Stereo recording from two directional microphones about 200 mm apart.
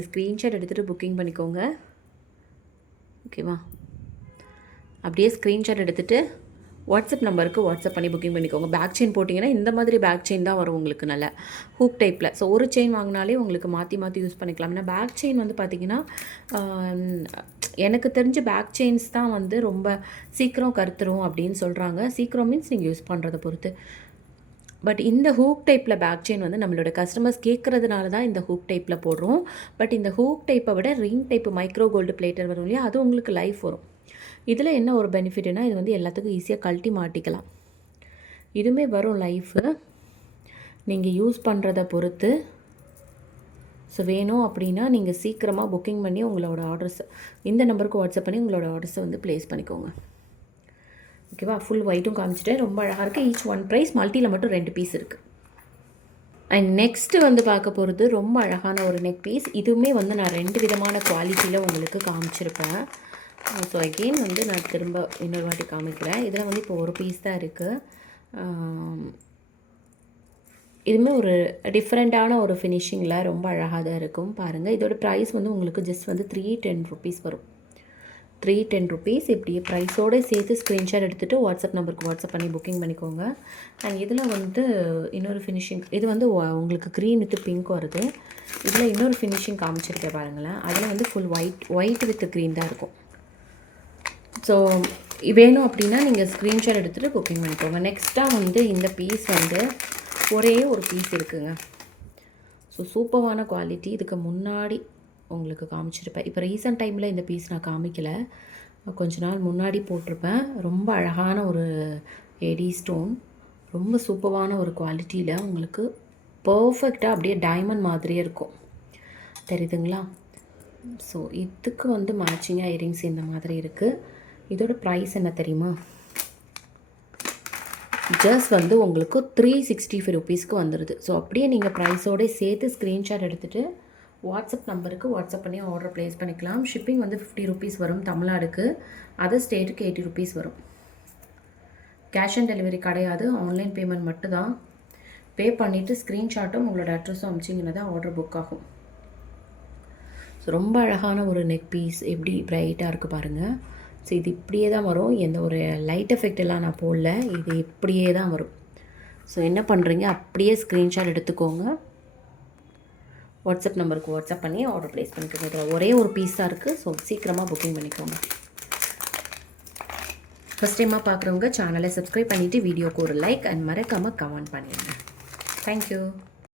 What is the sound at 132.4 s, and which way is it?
Speech, 40° right (ahead or behind).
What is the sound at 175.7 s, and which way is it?
Speech, 45° right (ahead or behind).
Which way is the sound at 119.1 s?
35° right (ahead or behind).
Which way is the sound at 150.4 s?
35° right (ahead or behind).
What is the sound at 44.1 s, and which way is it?
Speech, 35° right (ahead or behind).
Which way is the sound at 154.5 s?
35° right (ahead or behind).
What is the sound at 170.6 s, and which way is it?
Speech, 50° right (ahead or behind).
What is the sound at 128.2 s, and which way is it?
Speech, 40° right (ahead or behind).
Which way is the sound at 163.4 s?
35° right (ahead or behind).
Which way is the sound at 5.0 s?
45° right (ahead or behind).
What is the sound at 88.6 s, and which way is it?
Speech, 20° left (ahead or behind).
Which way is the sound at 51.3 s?
35° right (ahead or behind).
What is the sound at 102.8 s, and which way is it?
Speech, 35° right (ahead or behind).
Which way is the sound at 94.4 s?
40° right (ahead or behind).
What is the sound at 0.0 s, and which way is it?
Speech, 40° right (ahead or behind).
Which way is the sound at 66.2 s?
40° right (ahead or behind).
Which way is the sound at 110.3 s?
35° right (ahead or behind).